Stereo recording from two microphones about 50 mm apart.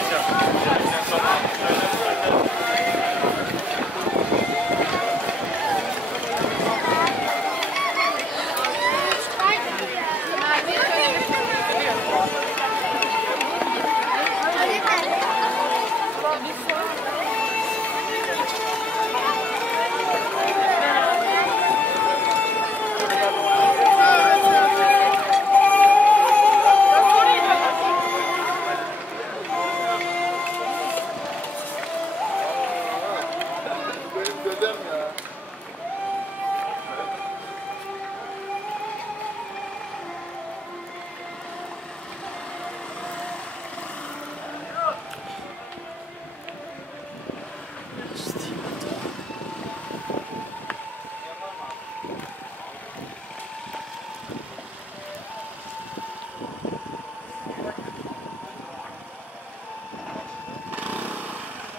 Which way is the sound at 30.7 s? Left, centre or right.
Left.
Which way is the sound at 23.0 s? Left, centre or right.
Left.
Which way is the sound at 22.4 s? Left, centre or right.
Left.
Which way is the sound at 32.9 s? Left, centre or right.
Right.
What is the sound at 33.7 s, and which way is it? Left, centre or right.
Music, right.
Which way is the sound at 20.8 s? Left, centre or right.
Left.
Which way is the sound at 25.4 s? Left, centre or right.
Left.